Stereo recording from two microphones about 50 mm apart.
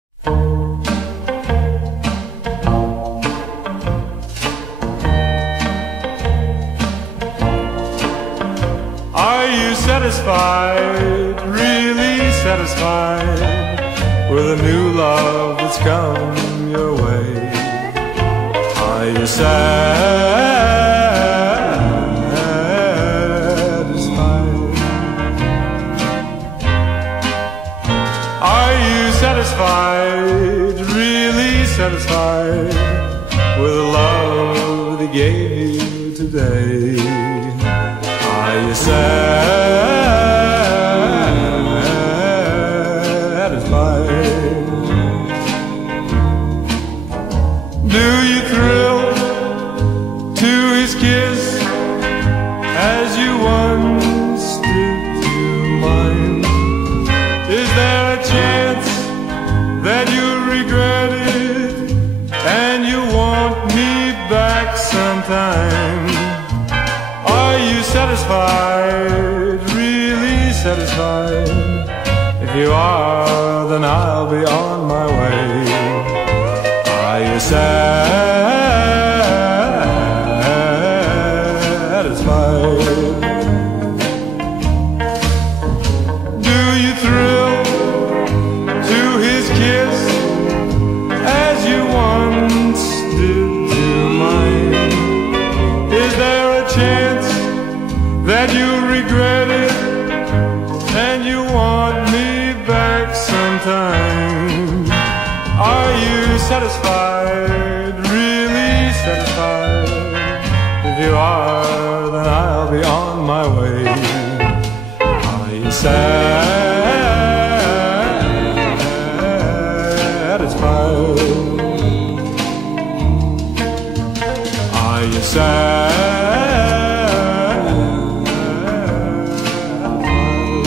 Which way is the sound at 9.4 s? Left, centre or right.
Left.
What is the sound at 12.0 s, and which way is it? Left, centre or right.
Music, centre.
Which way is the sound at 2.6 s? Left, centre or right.
Centre.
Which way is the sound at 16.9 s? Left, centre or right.
Centre.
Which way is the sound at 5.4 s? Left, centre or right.
Centre.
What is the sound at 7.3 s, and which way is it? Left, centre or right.
Music, centre.